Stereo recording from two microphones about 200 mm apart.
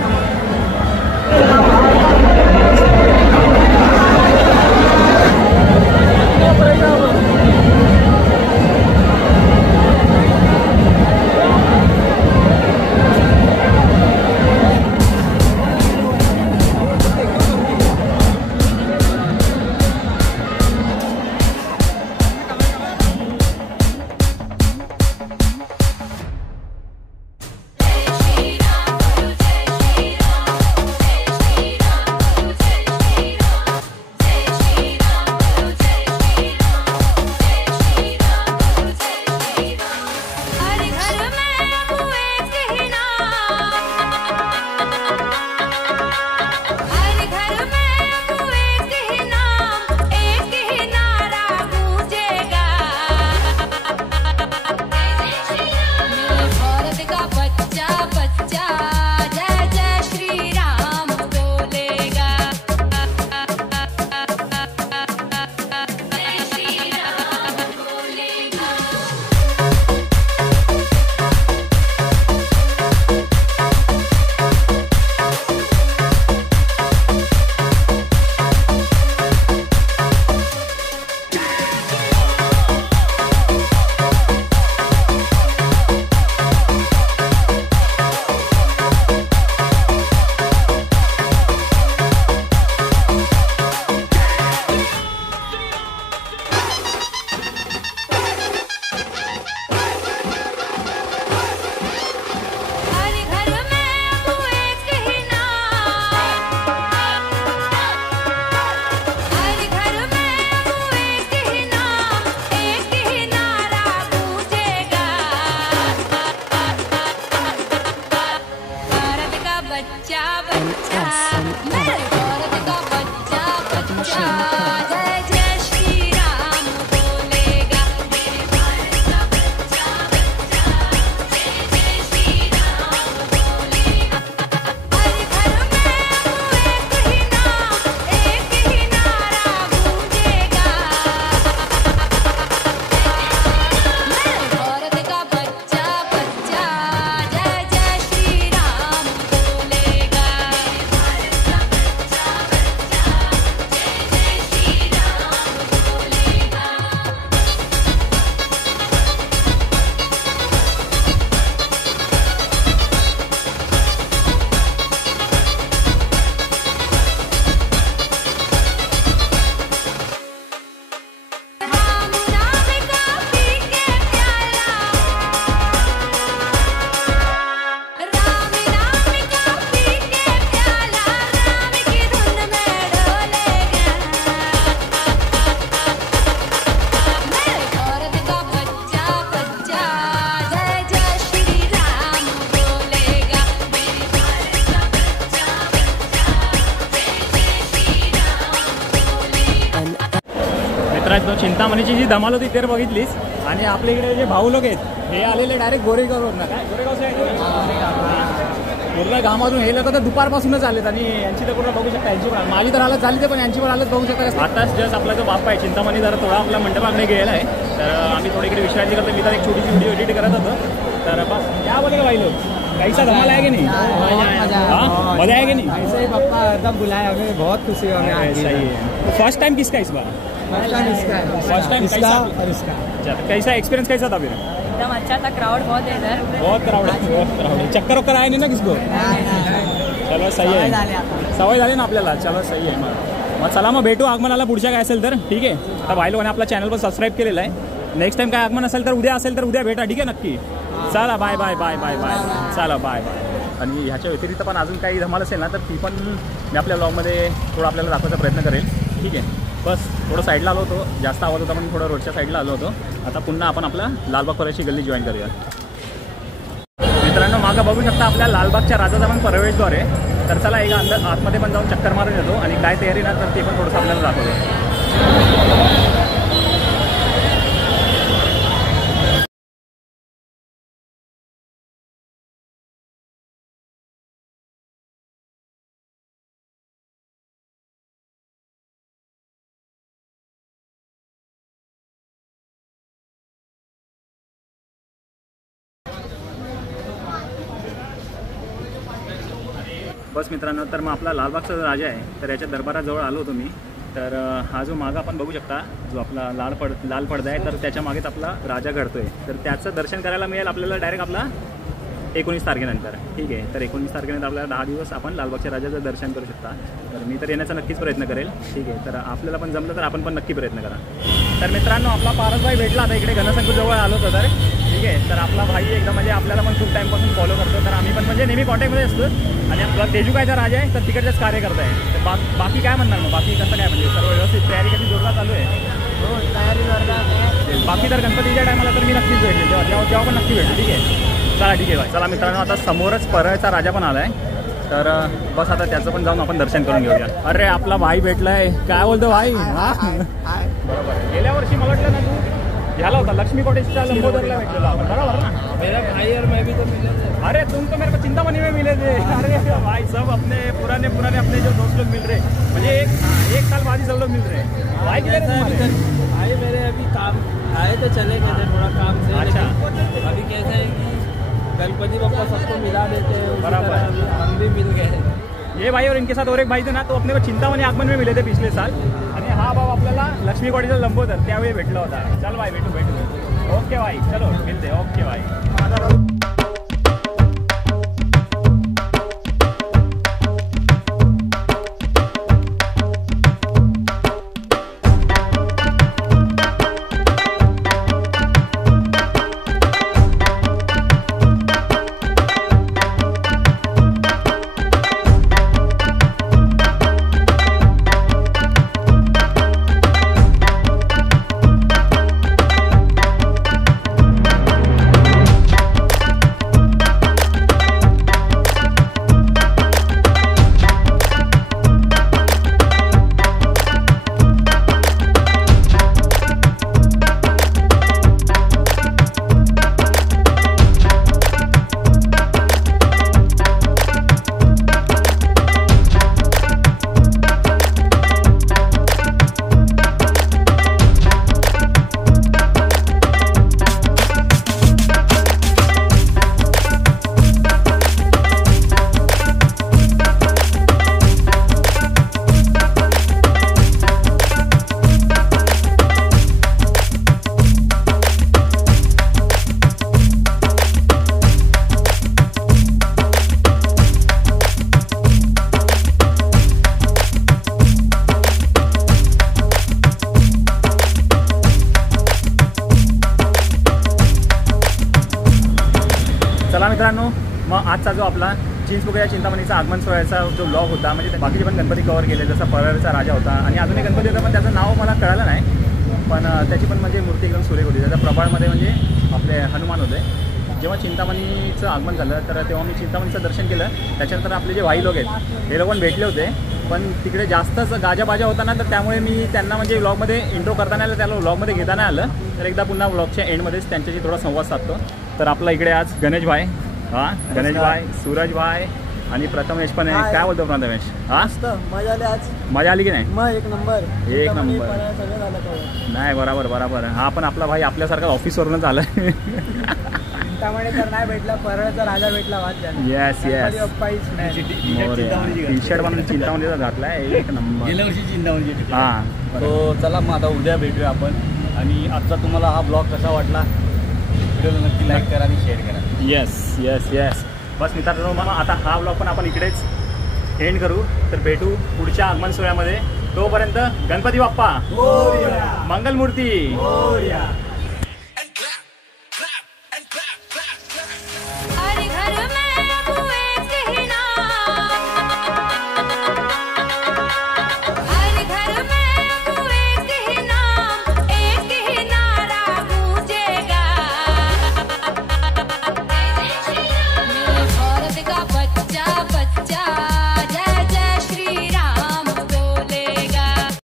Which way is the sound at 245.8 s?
Centre (ahead or behind).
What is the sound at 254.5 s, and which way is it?
Speech, 15° left (ahead or behind).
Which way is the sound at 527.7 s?
60° right (ahead or behind).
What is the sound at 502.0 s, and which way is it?
Speech, 20° left (ahead or behind).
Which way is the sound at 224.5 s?
25° left (ahead or behind).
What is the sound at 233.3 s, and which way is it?
Speech, 5° left (ahead or behind).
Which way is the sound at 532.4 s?
5° left (ahead or behind).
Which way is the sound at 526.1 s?
15° right (ahead or behind).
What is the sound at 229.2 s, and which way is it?
Speech, 45° left (ahead or behind).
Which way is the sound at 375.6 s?
5° left (ahead or behind).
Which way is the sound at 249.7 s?
5° right (ahead or behind).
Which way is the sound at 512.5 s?
15° right (ahead or behind).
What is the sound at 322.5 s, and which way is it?
Speech, centre (ahead or behind).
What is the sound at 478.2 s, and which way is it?
Speech, 15° left (ahead or behind).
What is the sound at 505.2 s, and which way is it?
Speech, 10° left (ahead or behind).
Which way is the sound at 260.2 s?
20° left (ahead or behind).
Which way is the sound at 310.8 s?
10° left (ahead or behind).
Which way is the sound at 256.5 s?
20° left (ahead or behind).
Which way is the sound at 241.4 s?
25° left (ahead or behind).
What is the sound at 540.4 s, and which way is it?
Speech, 10° left (ahead or behind).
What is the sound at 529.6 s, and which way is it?
Speech, centre (ahead or behind).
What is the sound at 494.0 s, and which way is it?
Speech, 15° left (ahead or behind).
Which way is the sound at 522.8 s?
15° right (ahead or behind).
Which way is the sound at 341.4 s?
5° left (ahead or behind).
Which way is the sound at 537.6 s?
5° left (ahead or behind).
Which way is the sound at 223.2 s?
50° left (ahead or behind).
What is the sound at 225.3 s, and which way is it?
A man's voice, 40° left (ahead or behind).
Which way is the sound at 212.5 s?
25° left (ahead or behind).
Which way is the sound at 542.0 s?
5° left (ahead or behind).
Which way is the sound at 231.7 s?
30° left (ahead or behind).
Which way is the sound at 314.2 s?
10° left (ahead or behind).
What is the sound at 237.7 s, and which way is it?
Speech, 35° left (ahead or behind).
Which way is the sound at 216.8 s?
5° left (ahead or behind).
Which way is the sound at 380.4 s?
5° left (ahead or behind).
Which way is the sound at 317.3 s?
10° left (ahead or behind).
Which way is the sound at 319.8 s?
10° left (ahead or behind).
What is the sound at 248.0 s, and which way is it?
Speech, 10° left (ahead or behind).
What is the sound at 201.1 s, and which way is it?
Speech, 5° left (ahead or behind).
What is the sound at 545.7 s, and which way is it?
Speech, 5° left (ahead or behind).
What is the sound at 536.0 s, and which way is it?
Speech, 25° right (ahead or behind).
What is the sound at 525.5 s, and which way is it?
Speech, 15° right (ahead or behind).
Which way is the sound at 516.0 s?
15° right (ahead or behind).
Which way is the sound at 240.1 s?
30° left (ahead or behind).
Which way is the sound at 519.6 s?
20° right (ahead or behind).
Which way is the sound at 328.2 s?
5° left (ahead or behind).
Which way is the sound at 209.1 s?
25° left (ahead or behind).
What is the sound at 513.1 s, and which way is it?
Speech, 15° left (ahead or behind).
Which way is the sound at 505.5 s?
Centre (ahead or behind).